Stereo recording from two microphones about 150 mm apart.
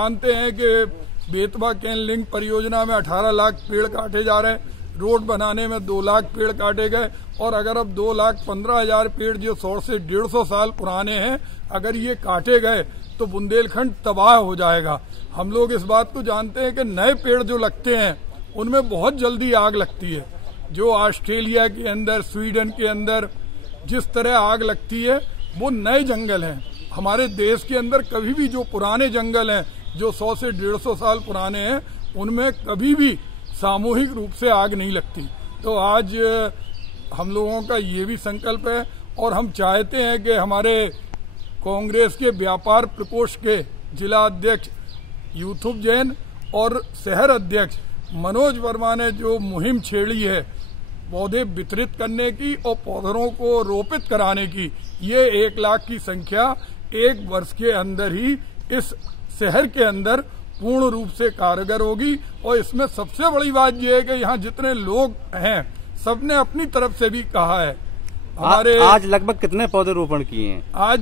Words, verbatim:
जानते हैं कि बेतवा केन लिंक परियोजना में अठारह लाख पेड़ काटे जा रहे हैं, रोड बनाने में दो लाख पेड़ काटे गए, और अगर अब दो लाख पंद्रह हजार पेड़ जो सौ से डेढ़ सौ साल पुराने हैं अगर ये काटे गए तो बुंदेलखंड तबाह हो जाएगा। हम लोग इस बात को जानते हैं कि नए पेड़ जो लगते हैं उनमें बहुत जल्दी आग लगती है। जो ऑस्ट्रेलिया के अंदर, स्वीडन के अंदर जिस तरह आग लगती है वो नए जंगल हैं। हमारे देश के अंदर कभी भी जो पुराने जंगल हैं जो सौ से डेढ़ सौ साल पुराने हैं उनमें कभी भी सामूहिक रूप से आग नहीं लगती। तो आज हम लोगों का ये भी संकल्प है और हम चाहते हैं कि हमारे कांग्रेस के व्यापार प्रकोष्ठ के जिला अध्यक्ष यूथुफ जैन और शहर अध्यक्ष मनोज वर्मा ने जो मुहिम छेड़ी है पौधे वितरित करने की और पौधों को रोपित कराने की, ये एक लाख की संख्या एक वर्ष के अंदर ही इस शहर के अंदर पूर्ण रूप से कारगर होगी। और इसमें सबसे बड़ी बात यह है कि यहाँ जितने लोग हैं सबने अपनी तरफ से भी कहा है। हमारे आज लगभग कितने पौधे रोपण किए हैं? आज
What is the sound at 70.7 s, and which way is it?
Speech, 30° right (ahead or behind).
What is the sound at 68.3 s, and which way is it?
A man's voice, 20° right (ahead or behind).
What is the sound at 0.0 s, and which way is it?
Speech, 35° right (ahead or behind).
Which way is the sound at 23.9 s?
35° right (ahead or behind).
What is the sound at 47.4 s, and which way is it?
A man's voice, 30° right (ahead or behind).